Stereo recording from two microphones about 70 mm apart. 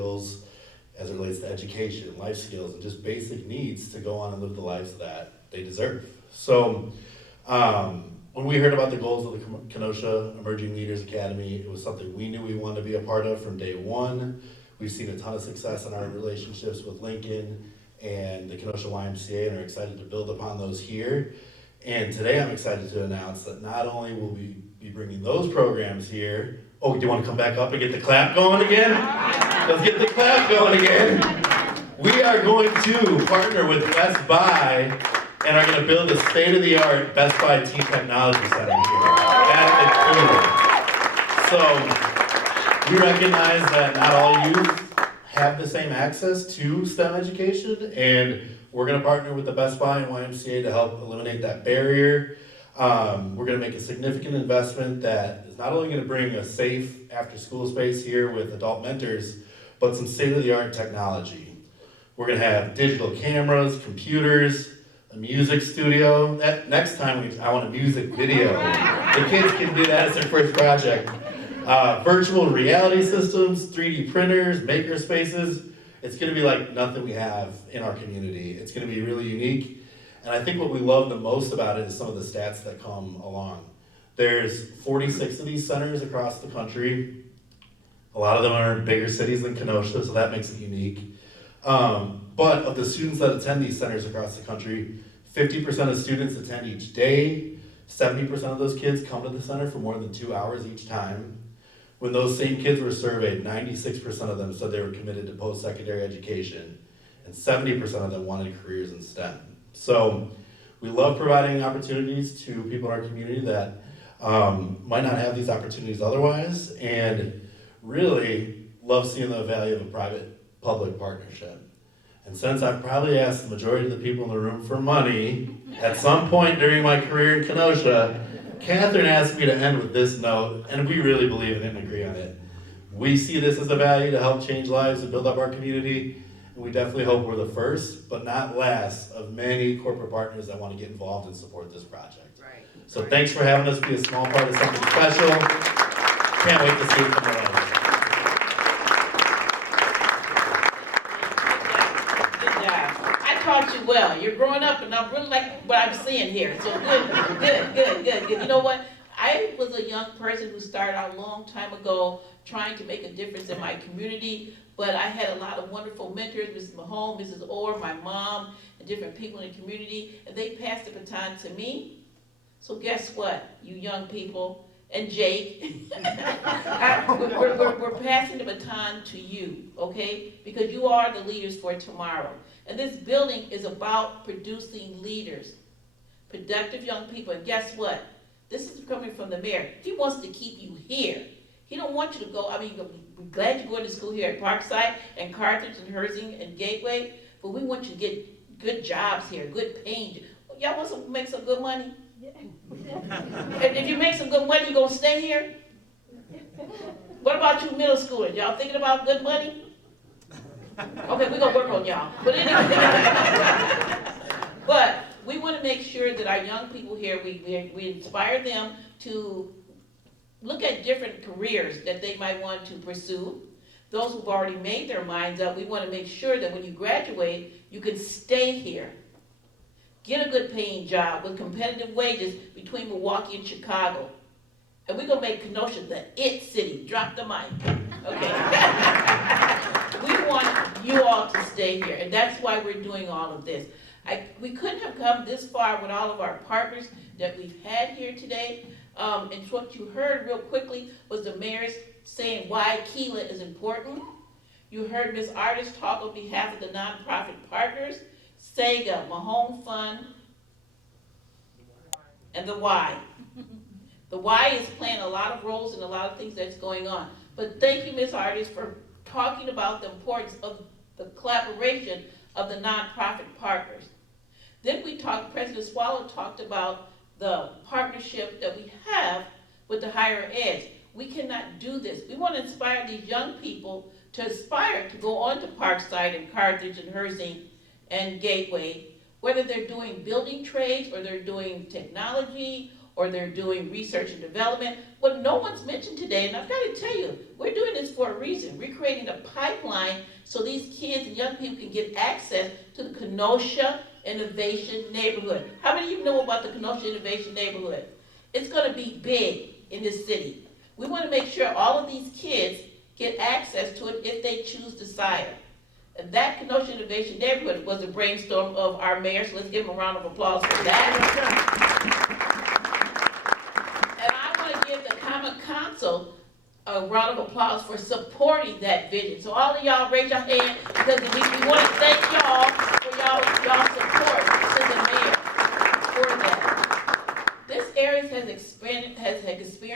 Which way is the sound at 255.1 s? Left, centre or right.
Left.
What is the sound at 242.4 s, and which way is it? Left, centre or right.
Speech, left.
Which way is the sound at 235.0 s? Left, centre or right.
Left.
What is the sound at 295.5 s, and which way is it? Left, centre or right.
Speech, left.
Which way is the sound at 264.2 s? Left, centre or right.
Left.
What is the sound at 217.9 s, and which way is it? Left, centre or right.
Speech, left.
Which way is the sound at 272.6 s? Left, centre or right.
Left.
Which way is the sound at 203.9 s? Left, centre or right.
Left.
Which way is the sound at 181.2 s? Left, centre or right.
Left.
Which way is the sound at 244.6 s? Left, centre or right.
Left.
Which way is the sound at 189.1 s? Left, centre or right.
Left.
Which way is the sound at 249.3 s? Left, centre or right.
Left.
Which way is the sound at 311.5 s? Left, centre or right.
Left.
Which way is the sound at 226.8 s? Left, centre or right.
Left.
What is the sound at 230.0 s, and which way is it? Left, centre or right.
Speech, left.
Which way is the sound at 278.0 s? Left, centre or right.
Left.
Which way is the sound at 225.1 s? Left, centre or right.
Left.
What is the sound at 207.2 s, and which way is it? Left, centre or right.
Speech, left.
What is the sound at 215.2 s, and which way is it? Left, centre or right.
Speech, left.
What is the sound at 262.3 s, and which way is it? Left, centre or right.
Speech, left.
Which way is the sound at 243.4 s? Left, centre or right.
Left.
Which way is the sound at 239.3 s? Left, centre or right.
Right.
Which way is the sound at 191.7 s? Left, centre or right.
Left.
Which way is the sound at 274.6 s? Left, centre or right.
Left.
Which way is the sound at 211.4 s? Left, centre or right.
Left.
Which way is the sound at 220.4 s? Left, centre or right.
Left.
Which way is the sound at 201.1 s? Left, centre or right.
Left.